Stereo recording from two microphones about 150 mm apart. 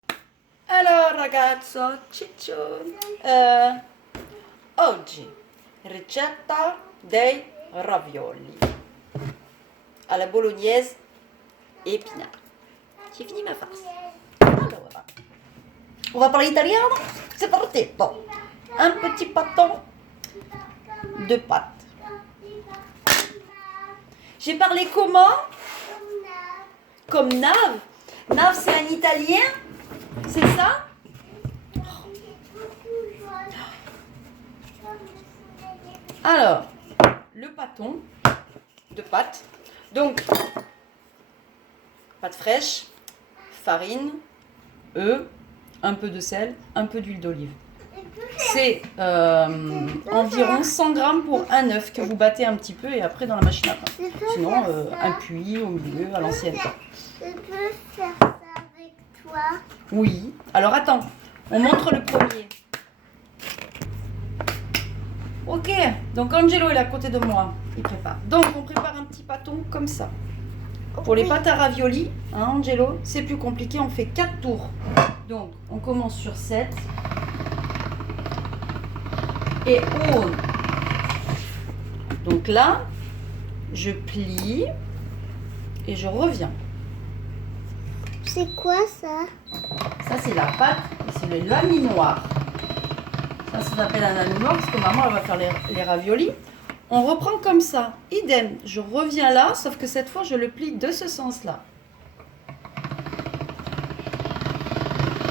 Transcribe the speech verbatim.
Hello ragazzo, ciccio. Uh, oggi ricetta dei ravioli alla bolognese épinards. J'ai fini ma farce. Allora, on va parler italiano? C'est parti. Bon, un petit pâton de pâte. J'ai parlé comment? Comme nave. Nave, c'est un italien? C'est ça? Alors, le pâton de pâte. Donc, pâte fraîche, farine, œufs, un peu de sel, un peu d'huile d'olive. C'est euh, environ cent grammes pour un œuf que vous battez un petit peu et après dans la machine à pain. Sinon, euh, un puits au milieu, à l'ancienne. Je peux faire ça avec toi? Oui. Alors attends, on montre le premier. Ok, donc Angelo est à côté de moi, il prépare. Donc on prépare un petit pâton comme ça. Pour les pâtes à ravioli, hein, Angelo, c'est plus compliqué, on fait quatre tours. Donc on commence sur sept. Et on. Donc là, je plie et je reviens. C'est quoi ça? Ça c'est la pâte et c'est le laminoir. Ça, ça s'appelle un laminoir parce que maman elle va faire les, les raviolis. On reprend comme ça, idem. Je reviens là, sauf que cette fois je le plie de ce sens-là.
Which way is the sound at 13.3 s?
35° left (ahead or behind).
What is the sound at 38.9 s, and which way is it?
Speech, 35° left (ahead or behind).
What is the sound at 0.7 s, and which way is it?
A woman's voice, 30° left (ahead or behind).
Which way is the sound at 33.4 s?
30° left (ahead or behind).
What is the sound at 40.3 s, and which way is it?
Speech, 15° right (ahead or behind).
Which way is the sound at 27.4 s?
35° left (ahead or behind).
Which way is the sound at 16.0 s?
30° left (ahead or behind).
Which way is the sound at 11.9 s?
35° left (ahead or behind).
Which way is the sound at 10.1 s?
30° left (ahead or behind).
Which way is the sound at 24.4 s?
35° left (ahead or behind).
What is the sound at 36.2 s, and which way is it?
Speech, 30° left (ahead or behind).